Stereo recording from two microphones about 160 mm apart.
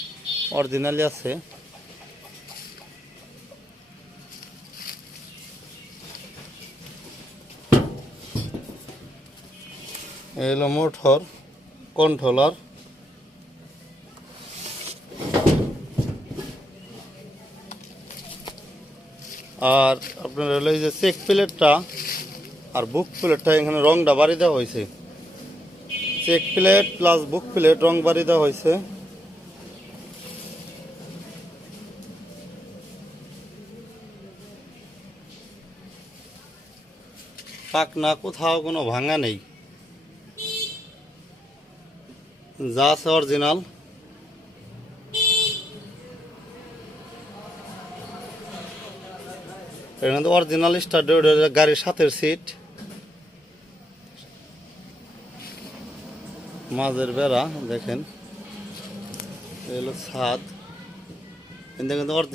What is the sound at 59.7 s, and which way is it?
Speech, centre (ahead or behind).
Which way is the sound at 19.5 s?
10° right (ahead or behind).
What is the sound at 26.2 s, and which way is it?
A man's voice, 10° right (ahead or behind).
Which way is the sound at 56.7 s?
5° right (ahead or behind).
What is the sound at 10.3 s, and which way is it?
Speech, 5° left (ahead or behind).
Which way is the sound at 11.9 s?
10° right (ahead or behind).